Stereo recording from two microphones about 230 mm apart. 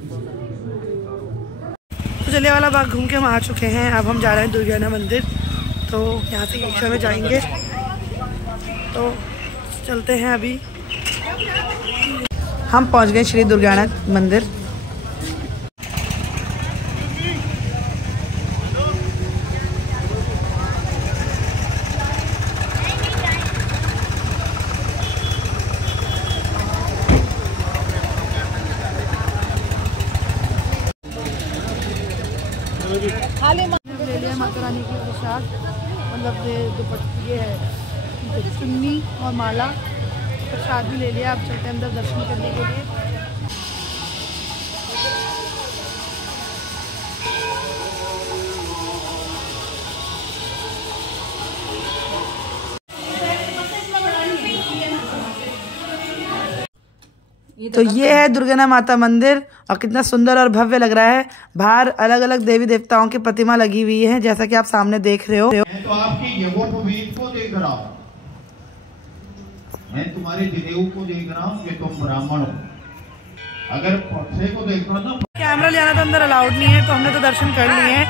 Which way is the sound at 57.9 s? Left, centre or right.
Centre.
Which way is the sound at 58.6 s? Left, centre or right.
Centre.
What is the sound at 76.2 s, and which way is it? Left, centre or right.
Music, left.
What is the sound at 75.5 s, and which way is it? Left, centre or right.
Speech, centre.